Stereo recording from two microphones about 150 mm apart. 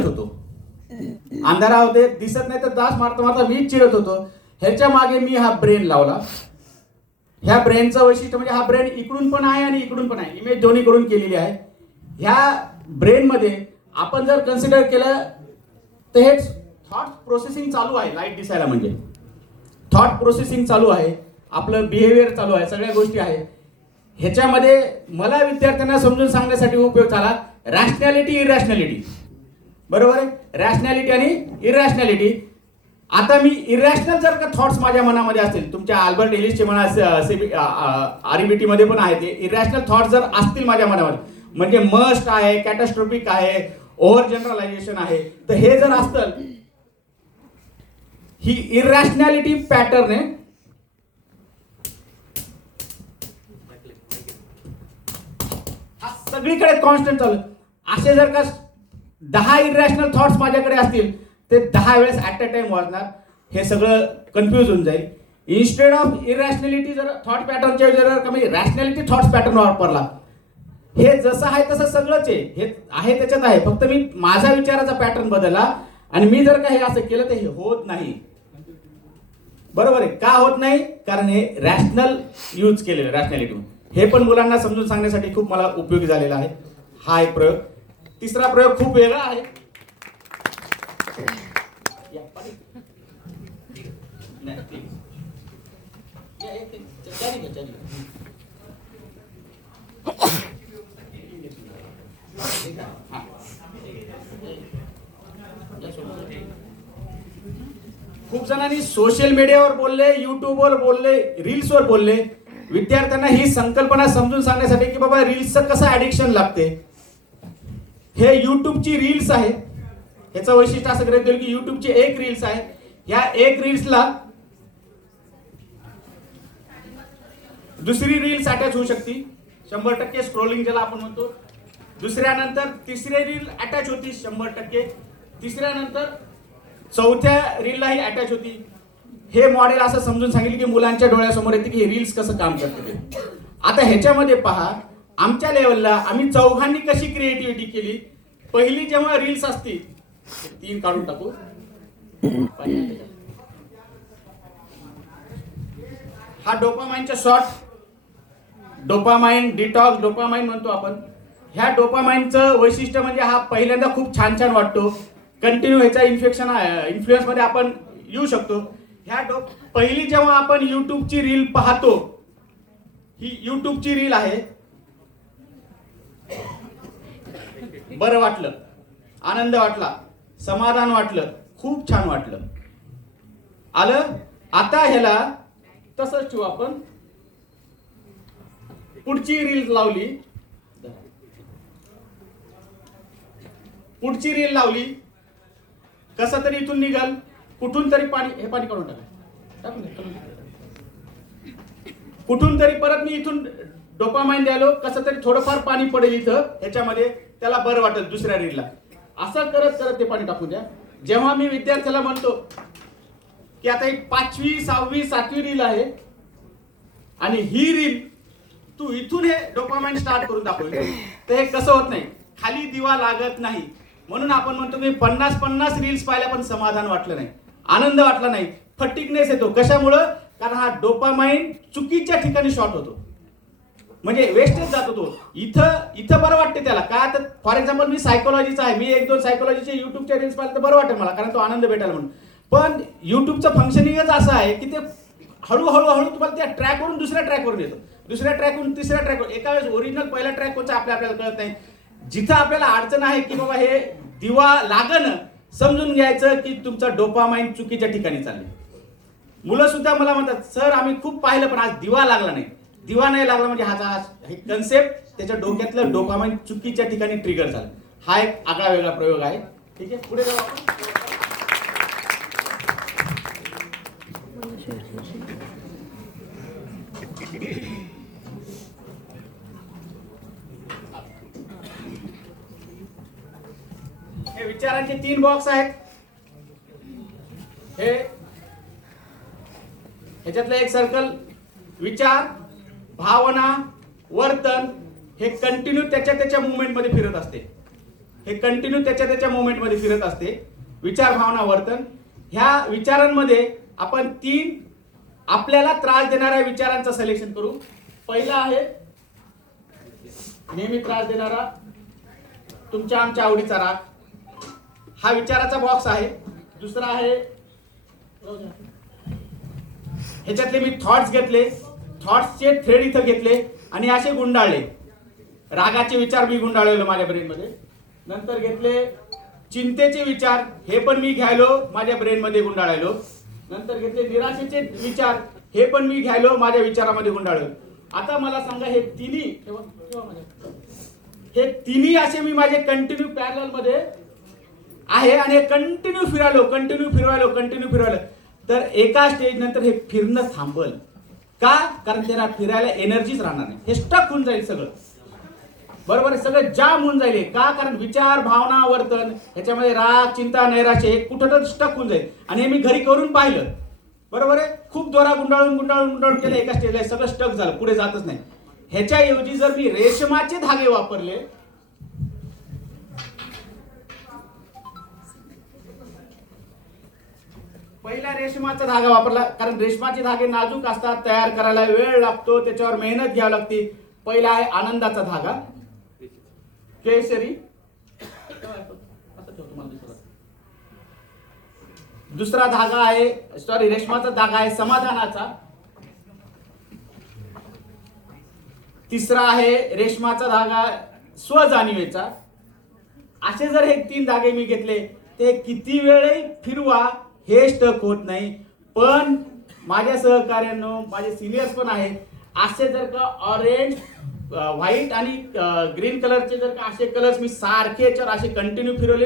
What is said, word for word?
होतो, अंधारा होते दिसत नाही तर दास मारता मारता मीच चिडत होतो. ह्याच्या मागे मी हा ब्रेन लावला. ह्या ब्रेनचं वैशिष्ट्य म्हणजे हा ब्रेन इकडून पण आहे आणि इकडून पण आहे, इमेज दोन्हीकडून केलेली आहे. ह्या ब्रेनमध्ये आपण जर कन्सिडर केलं तर हे थॉट प्रोसेसिंग चालू आहे. लाईट दिसायला म्हणजे थॉट प्रोसेसिंग चालू आहे, आपलं बिहेवियर चालू आहे, सगळ्या गोष्टी आहे. ह्याच्यामध्ये मला विद्यार्थ्यांना समजून सांगण्यासाठी उपयोग झाला रॅशनॅलिटी इरॅशनॅलिटी. बरोबर आहे, रॅशनॅलिटी आणि इरॅशनॅलिटी. आता मी इरॅशनल जर का थॉट्स माझ्या मनामध्ये असतील, तुमच्या अल्बर्ट एलिसचे म्हणा आरईबीटीमध्ये पण आहे ते, इरॅशनल थॉट्स जर असतील माझ्या मनामध्ये म्हणजे मस्ट आहे, कॅटास्ट्रॉफिक आहे, ओव्हर जनरलायझेशन आहे, तर हे जर असतं ही इरॅशनॅलिटी पॅटर्न आहे. हा सगळीकडे कॉन्स्टंट चालू. असे जर का दहा इरॅशनल थॉट्स माझ्याकडे असतील ते दहा वेळेस ॲट अ टाइम वाजणार, हे सगळं कन्फ्यूज होऊन जाईल. इन्स्टेड ऑफ इरॅशनॅलिटी जर थॉट पॅटर्नच्या जर कमी रॅशनॅलिटी थॉट्स पॅटर्न वापरला, हे जसं आहे तसं सगळंच आहे, हे आहे त्याच्यात आहे, फक्त मी माझा विचाराचा पॅटर्न बदलला आणि मी जर का हे असं केलं तर हे होत नाही. बरोबर आहे, का होत नाही? कारण हे रॅशनल यूज केलेलं रॅशनॅलिटी. हे पण मुलांना समजून सांगण्यासाठी खूप मला उपयोगी झालेला आहे हा एक प्रयोग. तिसरा प्रयोग खूप वेगळा आहे. खूप जणांनी सोशल मीडियावर बोलले, युट्यूबवर बोलले, रील्सवर बोलले. विद्यार्थ्यांना ही संकल्पना समजून सांगण्यासाठी की बाबा रील्सचं कसं ॲडिक्शन लागते. हे युट्यूबची रील्स आहे. ह्याचं वैशिष्ट्य असं करत येईल की युट्यूबची एक रील्स आहे. या एक रील्सला दुसरी रील्स अटॅच होऊ शकते. शंभर टक्के स्क्रोलिंग ज्याला आपण म्हणतो. दुसऱ्यानंतर तिसरी रील अटॅच होती शंभर टक्के. तिसऱ्यानंतर चौथ्या रीललाही अटॅच होती. हे मॉडेल असं समजून सांगितलं की मुलांच्या डोळ्यासमोर येते की हे रील्स कसं काम करते ते. आता ह्याच्यामध्ये पहा, आमच्या लेवलला आम्ही चौघांनी कशी क्रिएटिव्हिटी केली. पहिली जेव्हा रील्स असती, तीन काढून टाकू, हा डोपामाइनचा शॉट, डोपामाइन डिटॉक्स डोपामाइन म्हणतो आपण. ह्या डोपामाइनचं वैशिष्ट्य म्हणजे हा पहिल्यांदा खूप छान छान वाटतो, कंटिन्यू ह्याचा इन्फेक्शन इन्फ्लुएन्स मध्ये आपण येऊ शकतो. ह्या डो पहिली जेव्हा आपण युट्यूबची रील पाहतो, ही युट्यूबची रील आहे, बरं वाटलं, आनंद वाटला, समाधान वाटलं, खूप छान वाटलं, आलं. आता ह्याला तसंच ठेवू आपण. पुढची रील लावली, पुढची रील लावली, कसं तरी इथून निघाल, कुठून तरी पाणी, हे पाणी काढून टाका, कुठून तरी परत मी इथून डोपामाइन द्यालो, कसं तरी थोडंफार पाणी पडेल इथं ह्याच्यामध्ये, त्याला बरं वाटेल दुसऱ्या रीलला. असं करत करत ते पाणी टाकून द्या. जेव्हा मी विद्यार्थ्याला म्हणतो की आता एक पाचवी सहावी सातवी रील आहे, आणि ही रील तू इथून हे डोपामाइन स्टार्ट करून दाखवतो, तर हे कसं होत नाही, खाली दिवा लागत नाही. म्हणून आपण म्हणतो मी पन्नास पन्नास रील्स पाहिल्या पण समाधान वाटलं नाही, आनंद वाटला नाही, फटिकनेस येतो. कशामुळं? कारण हा डोपामाइन चुकीच्या ठिकाणी शॉर्ट होतो, म्हणजे वेस्टेज जातो तो. इथं इथं बरं वाटते त्याला. का तर फॉर एक्झाम्पल मी सायकोलॉजीचा आहे, मी एक दोन सायकोलॉजीचे युट्यूबच्या रील्स पाहिलं तर बरं वाटेल मला, कारण तो आनंद भेटायला म्हणून. पण युट्यूबचं फंक्शनिंगच असं आहे की ते हळूहळू हळू तुम्हाला त्या ट्रॅकवरून दुसऱ्या ट्रॅकवरून येतो, दुसऱ्या ट्रॅकवरून तिसऱ्या ट्रॅकवर. एका वेळेस ओरिजिनल पहिला ट्रॅक कोणता आपल्या आपल्याला कळत नाही. जिथं आपल्याला अडचण आहे की बाबा हे दिवा लागणं, समजून घ्यायचं की तुमचं डोपामाइन चुकीच्या ठिकाणी चालले. मुलं सुद्धा मला म्हणतात सर आम्ही खूप पाहिलं पण आज दिवा लागला नाही. दिवा नाही लागला म्हणजे हा कन्सेप्ट त्याच्या डोक्यातलं डोपामाइन चुकीच्या ठिकाणी ट्रिगर झालं. हा एक आगळा वेगळा प्रयोग आहे. ठीक आहे, पुढे जाऊ आपण. हे विचारांचे तीन बॉक्स आहेत. हे ह्याच्यातलं एक सर्कल विचार, भावना, वर्तन, हे कंटिन्यू त्याच्या त्याच्या मुवमेंट मध्ये फिरत असते. हे कंटिन्यू त्याच्या त्याच्या मुवमेंट मध्ये फिरत असते. विचार, भावना, वर्तन. ह्या विचारांमध्ये आपण तीन आपल्याला त्रास देणाऱ्या विचारांचं सिलेक्शन करू. पहिला आहे नेहमी त्रास देणारा तुमच्या आमच्या आवडीचा राग, हा विचाराचा बॉक्स आहे. दुसरा आहे ह्याच्यातले मी थॉट्स घेतले, थॉट्सचे थ्रेड इथं घेतले आणि असे गुंडाळले. रागाचे विचार मी गुंडाळलेलो माझ्या ब्रेन मध्ये. नंतर घेतले चिंतेचे विचार, हे पण मी घ्यायलो माझ्या ब्रेन मध्ये गुंडाळलो. नंतर घेतले निराशेचे विचार, हे पण मी घ्यायलो माझ्या विचारामध्ये गुंडाळलो. आता मला सांगा हे तिन्ही हे तिन्ही असे मी माझे कंटिन्यू पॅरलल मध्ये आहे आणि हे कंटिन्यू फिरायलो कंटिन्यू फिरवायलो कंटिन्यू फिरवायलो तर एका स्टेज नंतर हे फिरणं थांबल. का? कारण त्याला फिरायला एनर्जीच राहणार नाही, हे स्टक होऊन जाईल सगळं. बरोबर आहे, सगळं जाम होऊन जाईल. का? कारण विचार, भावना, वर्तन ह्याच्यामध्ये राग, चिंता, नैराश्य हे कुठं तर स्टक होऊन जाईल. आणि हे मी घरी करून पाहिलं. बरोबर आहे, खूप दोरा गुंडाळून गुंडाळून गुंडाळून केलं, एका स्टेजला सगळं स्टक झालं, पुढे जातच नाही. ह्याच्याऐवजी जर मी रेशमाचे धागे वापरले, पहिला रेशमाचा धागा वापरला, कारण रेशमाचे धागे नाजूक असतात, तयार करायला वेळ लागतो, त्याच्यावर मेहनत घ्यावी लागते. पहिला आहे आनंदाचा धागा केसरी, दुसरा धागा आहे सॉरी रेशमाचा धागा आहे समाधानाचा, तिसरा आहे रेशमाचा धागा स्वजाणीवेचा. असे जर हे तीन धागे मी घेतले ते किती वेळही फिरवा हे स्टक होत नाही. पण माझ्या सहकार्यांनो, माझे सिनियर्स पण आहेत, असे जर का ऑरेंज, व्हाईट आणि ग्रीन कलरचे जर का असे कलर्स मी सारखे याच्यावर असे कंटिन्यू फिरवले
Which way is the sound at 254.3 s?
40° left (ahead or behind).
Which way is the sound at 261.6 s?
40° left (ahead or behind).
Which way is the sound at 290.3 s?
40° left (ahead or behind).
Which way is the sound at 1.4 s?
25° left (ahead or behind).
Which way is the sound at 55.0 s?
40° left (ahead or behind).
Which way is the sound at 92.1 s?
30° left (ahead or behind).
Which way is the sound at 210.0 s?
35° left (ahead or behind).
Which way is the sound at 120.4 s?
35° left (ahead or behind).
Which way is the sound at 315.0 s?
40° left (ahead or behind).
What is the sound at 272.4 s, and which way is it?
Applause, 5° left (ahead or behind).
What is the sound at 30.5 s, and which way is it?
Speech, 40° left (ahead or behind).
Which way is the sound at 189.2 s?
35° left (ahead or behind).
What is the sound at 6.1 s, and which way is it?
Speech, 10° left (ahead or behind).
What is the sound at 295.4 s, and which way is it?
Speech, 40° left (ahead or behind).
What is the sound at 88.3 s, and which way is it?
A man's voice, 40° left (ahead or behind).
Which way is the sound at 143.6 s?
35° left (ahead or behind).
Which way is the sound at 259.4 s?
35° left (ahead or behind).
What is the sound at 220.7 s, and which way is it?
Speech, 5° right (ahead or behind).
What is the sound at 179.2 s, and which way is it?
A man's voice, 35° left (ahead or behind).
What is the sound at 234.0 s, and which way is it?
Speech, 35° left (ahead or behind).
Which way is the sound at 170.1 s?
40° left (ahead or behind).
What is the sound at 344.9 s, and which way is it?
A man's voice, 40° left (ahead or behind).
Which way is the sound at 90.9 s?
5° left (ahead or behind).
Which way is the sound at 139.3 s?
35° left (ahead or behind).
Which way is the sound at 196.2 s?
35° left (ahead or behind).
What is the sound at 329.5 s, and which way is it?
Speech, 40° left (ahead or behind).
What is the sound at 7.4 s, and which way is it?
A man's voice, 25° left (ahead or behind).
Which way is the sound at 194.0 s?
35° left (ahead or behind).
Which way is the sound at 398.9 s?
40° left (ahead or behind).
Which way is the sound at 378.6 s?
35° left (ahead or behind).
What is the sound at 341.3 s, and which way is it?
A man's voice, 40° left (ahead or behind).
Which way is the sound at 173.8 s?
35° left (ahead or behind).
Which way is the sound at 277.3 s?
5° right (ahead or behind).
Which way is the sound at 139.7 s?
35° left (ahead or behind).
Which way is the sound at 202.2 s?
40° left (ahead or behind).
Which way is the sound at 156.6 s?
35° left (ahead or behind).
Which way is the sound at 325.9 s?
40° left (ahead or behind).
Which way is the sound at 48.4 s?
40° left (ahead or behind).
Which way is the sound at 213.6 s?
35° left (ahead or behind).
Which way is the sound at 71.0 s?
40° left (ahead or behind).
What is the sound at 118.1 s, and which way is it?
Speech, 35° left (ahead or behind).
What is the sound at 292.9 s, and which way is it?
Speech, 40° left (ahead or behind).